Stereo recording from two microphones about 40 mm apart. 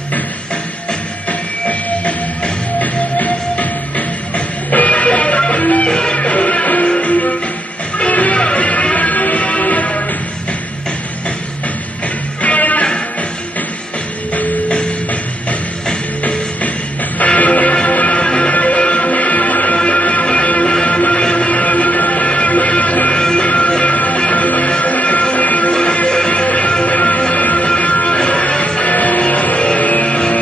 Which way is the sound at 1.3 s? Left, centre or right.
Left.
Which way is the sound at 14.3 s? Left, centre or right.
Left.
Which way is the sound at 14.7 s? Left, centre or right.
Left.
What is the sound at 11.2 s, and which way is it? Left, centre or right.
Music, left.